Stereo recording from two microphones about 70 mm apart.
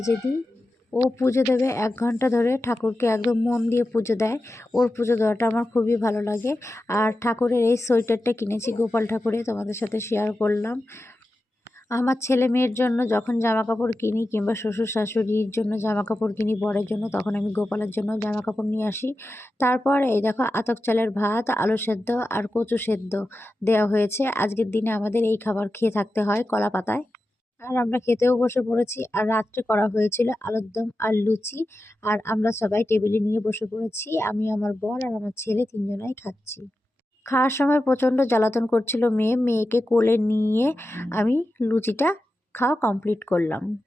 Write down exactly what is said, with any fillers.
যদি ও পুজো দেবে এক ঘন্টা ধরে, ঠাকুরকে একদম মন দিয়ে পুজো দেয়। ওর পুজো দেওয়াটা আমার খুবই ভালো লাগে। আর ঠাকুরের এই সোয়েটারটা কিনেছি গোপাল ঠাকুরের, তোমাদের সাথে শেয়ার করলাম। আমার ছেলে মেয়ের জন্য যখন জামা কাপড় কিনি কিংবা শ্বশুর শাশুড়ির জন্য জামা কাপড় কিনি বরের জন্য, তখন আমি গোপালের জন্য জামা কাপড় নিয়ে আসি। তারপর এই দেখো আতপ চালের ভাত, আলু সেদ্ধ আর কচু সেদ্ধ দেওয়া হয়েছে। আজকের দিনে আমাদের এই খাবার খেয়ে থাকতে হয় কলা পাতায়। আর আমরা খেতেও বসে পড়েছি। আর রাত্রে করা হয়েছিল আলুর দম আর লুচি। আর আমরা সবাই টেবিলে নিয়ে বসে পড়েছি। আমি, আমার বর আর আমার ছেলে তিনজনাই খাচ্ছি। খাওয়ার সময় প্রচণ্ড জ্বালাতন করছিল মেয়ে। মেয়েকে কোলে নিয়ে আমি লুচিটা খাওয়া কমপ্লিট করলাম।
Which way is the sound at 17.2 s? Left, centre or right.
Left.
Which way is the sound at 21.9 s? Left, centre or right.
Left.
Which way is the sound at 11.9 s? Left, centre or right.
Left.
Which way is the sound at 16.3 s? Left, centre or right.
Left.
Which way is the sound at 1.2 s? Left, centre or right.
Left.